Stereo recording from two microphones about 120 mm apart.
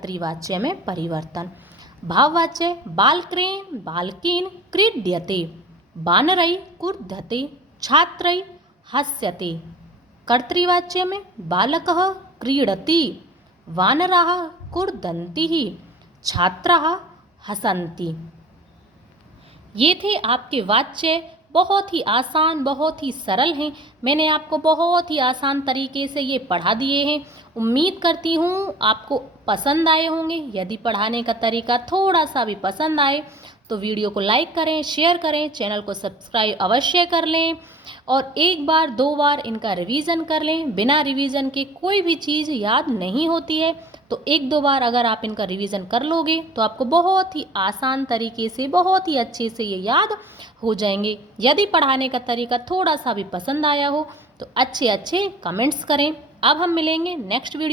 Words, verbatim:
ત્રિવાચ્ય में परिवर्तन। भाववाच्य बालक्रीं बालकीन क्रीड्यते, बानरै कूर्दते, छात्रै हास्यते। कर्तृवाच्य में बालकः क्रीडति, वानराः कूर्दन्ति, छात्राः हसन्ति। ये थे आपके वाच्य। बहुत ही आसान, बहुत ही सरल हैं। मैंने आपको बहुत ही आसान तरीके से ये पढ़ा दिए हैं। उम्मीद करती हूँ आपको पसंद आए होंगे। यदि पढ़ाने का तरीका थोड़ा सा भी पसंद आए तो वीडियो को लाइक करें, शेयर करें, चैनल को सब्सक्राइब अवश्य कर लें और एक बार दो बार इनका रिवीजन कर लें। बिना रिवीजन के कोई भी चीज़ याद नहीं होती है, तो एक दो बार अगर आप इनका रिवीजन कर लोगे तो आपको बहुत ही आसान तरीके से, बहुत ही अच्छे से ये याद हो जाएंगे। यदि पढ़ाने का तरीका थोड़ा सा भी पसंद आया हो तो अच्छे अच्छे कमेंट्स करें। अब हम मिलेंगे नेक्स्ट वीडियो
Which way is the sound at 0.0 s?
35° right (ahead or behind).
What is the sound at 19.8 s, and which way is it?
A woman's voice, 50° right (ahead or behind).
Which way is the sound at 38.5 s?
40° right (ahead or behind).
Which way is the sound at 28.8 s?
40° right (ahead or behind).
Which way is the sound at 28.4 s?
25° right (ahead or behind).